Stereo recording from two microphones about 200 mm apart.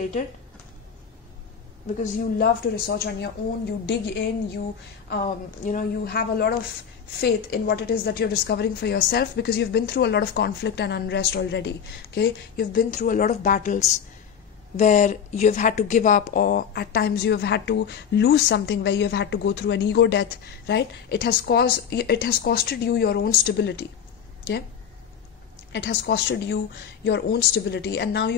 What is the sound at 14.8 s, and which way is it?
Speech, 35° left (ahead or behind).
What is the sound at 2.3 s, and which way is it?
A woman's voice, 50° left (ahead or behind).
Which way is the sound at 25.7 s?
60° left (ahead or behind).